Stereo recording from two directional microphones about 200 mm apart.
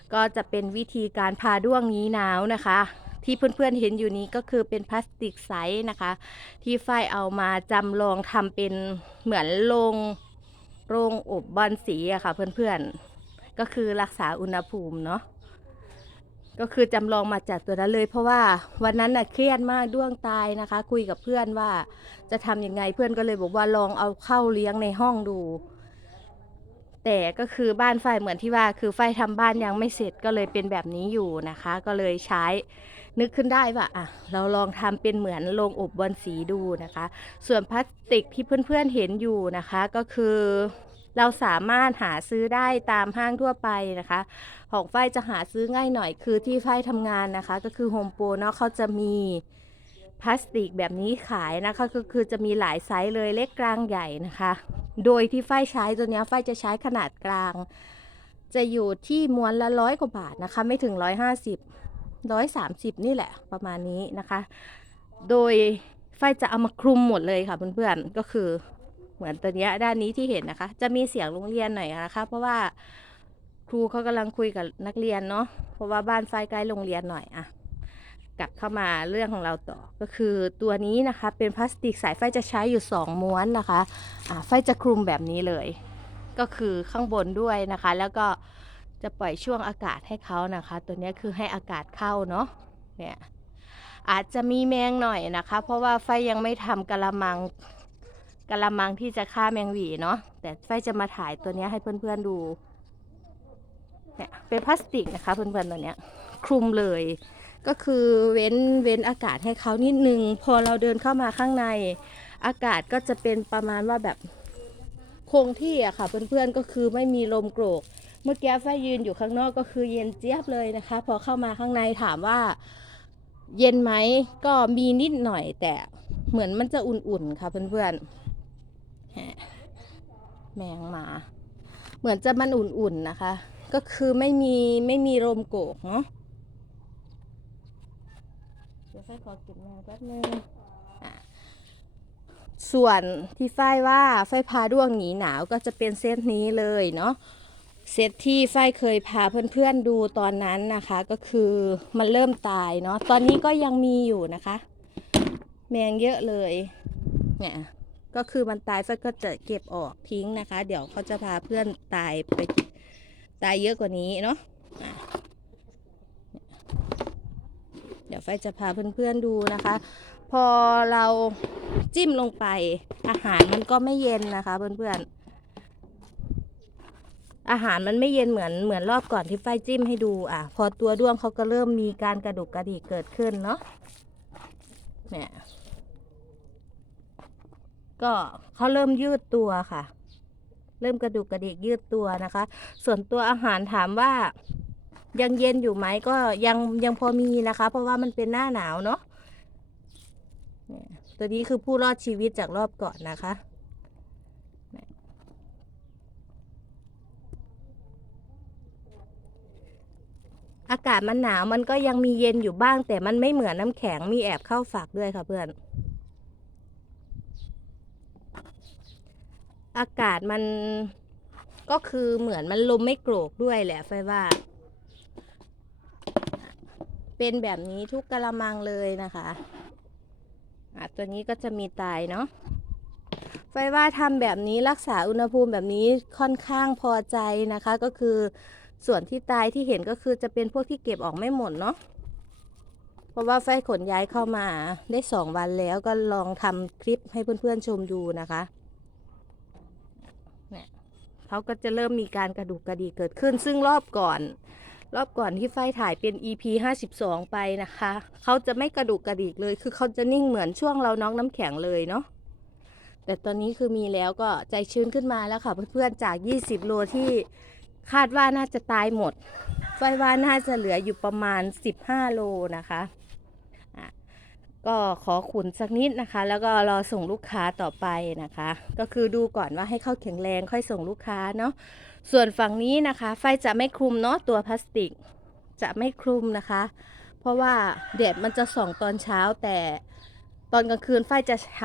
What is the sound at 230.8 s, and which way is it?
A woman's voice, 10° left (ahead or behind).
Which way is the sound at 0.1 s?
5° left (ahead or behind).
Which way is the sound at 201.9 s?
15° left (ahead or behind).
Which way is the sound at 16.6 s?
10° left (ahead or behind).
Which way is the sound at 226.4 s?
15° left (ahead or behind).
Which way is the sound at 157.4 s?
20° left (ahead or behind).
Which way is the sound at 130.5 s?
20° left (ahead or behind).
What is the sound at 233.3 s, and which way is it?
A woman's voice, 15° left (ahead or behind).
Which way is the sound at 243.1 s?
15° left (ahead or behind).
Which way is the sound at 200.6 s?
15° left (ahead or behind).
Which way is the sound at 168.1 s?
30° left (ahead or behind).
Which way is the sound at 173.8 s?
20° left (ahead or behind).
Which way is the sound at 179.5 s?
10° left (ahead or behind).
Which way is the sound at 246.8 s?
15° left (ahead or behind).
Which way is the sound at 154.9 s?
20° right (ahead or behind).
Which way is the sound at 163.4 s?
40° left (ahead or behind).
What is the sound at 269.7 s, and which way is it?
Speech, 15° left (ahead or behind).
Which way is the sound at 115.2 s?
20° left (ahead or behind).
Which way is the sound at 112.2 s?
5° left (ahead or behind).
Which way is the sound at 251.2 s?
10° left (ahead or behind).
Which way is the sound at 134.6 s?
25° left (ahead or behind).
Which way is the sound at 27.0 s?
15° left (ahead or behind).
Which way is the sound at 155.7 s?
40° left (ahead or behind).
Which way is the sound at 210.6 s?
15° left (ahead or behind).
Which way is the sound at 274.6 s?
10° left (ahead or behind).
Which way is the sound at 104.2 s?
10° left (ahead or behind).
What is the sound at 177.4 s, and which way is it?
A woman's voice, 10° left (ahead or behind).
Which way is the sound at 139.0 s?
30° left (ahead or behind).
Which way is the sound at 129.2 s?
25° left (ahead or behind).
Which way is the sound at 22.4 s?
20° left (ahead or behind).